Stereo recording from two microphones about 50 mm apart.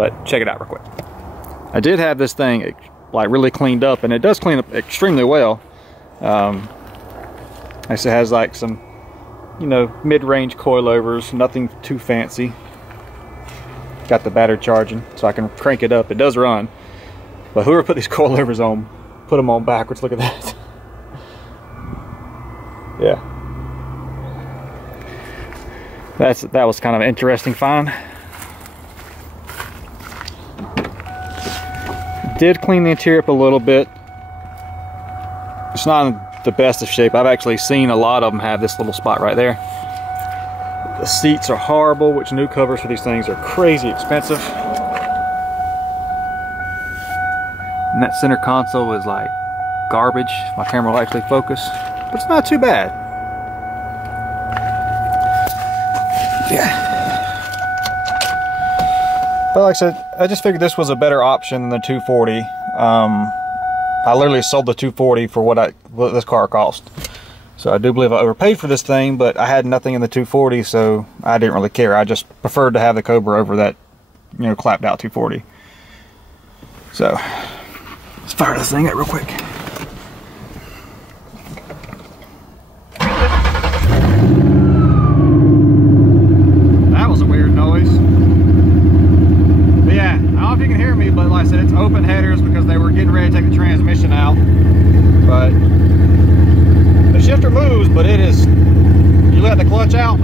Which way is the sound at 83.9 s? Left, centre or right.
Centre.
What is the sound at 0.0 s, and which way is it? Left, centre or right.
Speech, centre.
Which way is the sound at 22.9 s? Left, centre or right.
Centre.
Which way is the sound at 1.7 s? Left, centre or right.
Centre.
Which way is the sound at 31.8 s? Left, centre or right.
Centre.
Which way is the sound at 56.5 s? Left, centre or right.
Left.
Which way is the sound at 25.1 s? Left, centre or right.
Left.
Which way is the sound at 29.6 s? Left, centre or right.
Centre.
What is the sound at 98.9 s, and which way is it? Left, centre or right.
Vehicle, centre.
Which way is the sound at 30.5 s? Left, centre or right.
Centre.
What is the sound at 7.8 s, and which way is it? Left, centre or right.
Speech, centre.